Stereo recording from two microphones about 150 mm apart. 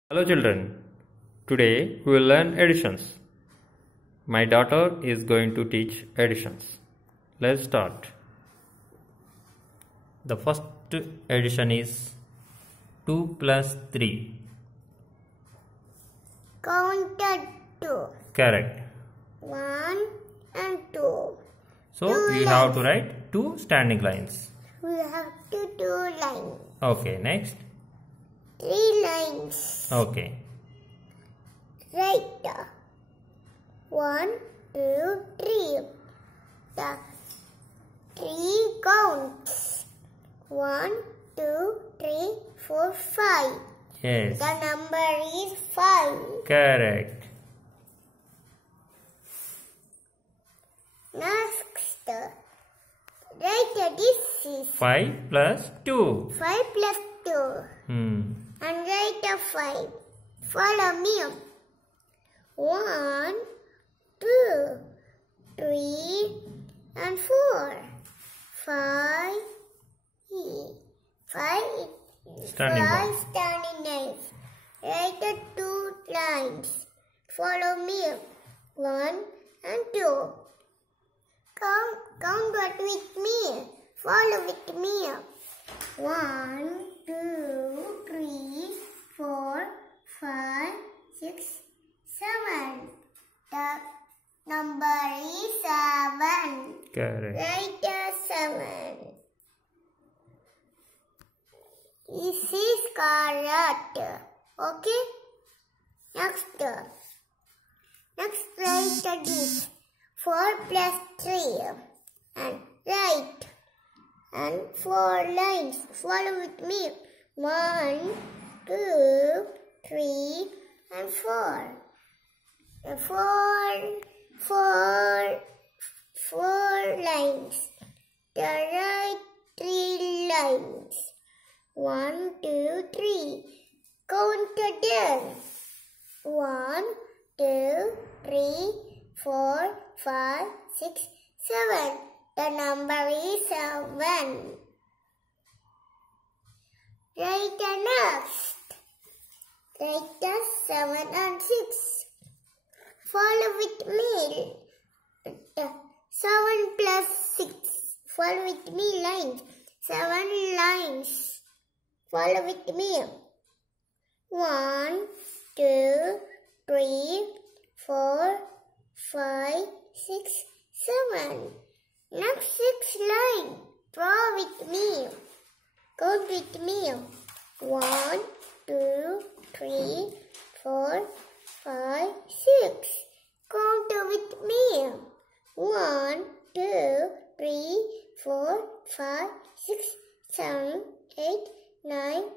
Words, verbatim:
Hello children, today we will learn additions. My daughter is going to teach additions. Let's start. The first addition is two plus three. Counted two. Correct. one and two. So two you lines. Have to write two standing lines. We have to two lines. Okay, next. Three lines. Okay. Right. One, two, three. The three counts. One, two, three, four, five. Yes. The number is five. Correct. Next, write this is five plus two. Five plus two. Hmm. And write a five. Follow me. One, two, three, and four. Five. Five. Standing five line. Standing lines. Write the two lines. Follow me. One and two. Count, count what with me. Follow with me. One, two, three, four, five, six, seven. The number is seven. Correct. Write a seven. This is correct. Okay. Next. Next write this. Four plus three. And write. And four lines. Follow with me. One, two, three, and four. And four, four, four lines. The right three lines. One, two, three. Count again. One, two, three, four, five, six, seven. The number is seven. Write the next. Write the seven and six. Follow with me. Seven plus six. Follow with me lines. Seven lines. Follow with me. One, two, three, four, five, six, seven. Next six line. Draw with me. Count with me. One, two, three, four, five, six. Count with me. One, two, three, four, five, six, seven, eight, nine,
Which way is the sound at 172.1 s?
10° right (ahead or behind).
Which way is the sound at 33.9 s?
Centre (ahead or behind).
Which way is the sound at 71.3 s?
Centre (ahead or behind).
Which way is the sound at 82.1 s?
15° right (ahead or behind).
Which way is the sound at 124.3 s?
20° right (ahead or behind).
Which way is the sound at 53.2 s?
5° right (ahead or behind).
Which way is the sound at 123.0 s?
10° right (ahead or behind).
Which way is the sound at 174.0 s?
Centre (ahead or behind).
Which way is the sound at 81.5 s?
Centre (ahead or behind).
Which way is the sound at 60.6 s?
10° right (ahead or behind).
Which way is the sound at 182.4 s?
5° right (ahead or behind).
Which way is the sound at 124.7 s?
Centre (ahead or behind).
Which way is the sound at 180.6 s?
10° right (ahead or behind).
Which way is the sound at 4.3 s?
10° right (ahead or behind).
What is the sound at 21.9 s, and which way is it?
Speech, 5° right (ahead or behind).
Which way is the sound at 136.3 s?
Centre (ahead or behind).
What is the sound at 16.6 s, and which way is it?
A man's voice, 5° right (ahead or behind).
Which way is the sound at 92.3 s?
Centre (ahead or behind).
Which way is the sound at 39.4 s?
Centre (ahead or behind).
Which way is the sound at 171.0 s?
Centre (ahead or behind).